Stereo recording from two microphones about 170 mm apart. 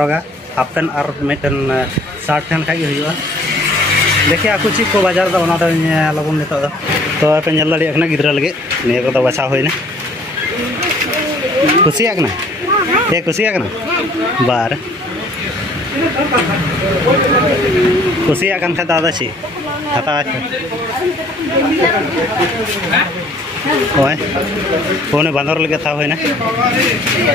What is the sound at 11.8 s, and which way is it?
Speech, 20° right (ahead or behind).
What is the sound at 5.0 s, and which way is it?
Speech, 5° right (ahead or behind).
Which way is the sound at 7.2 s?
15° right (ahead or behind).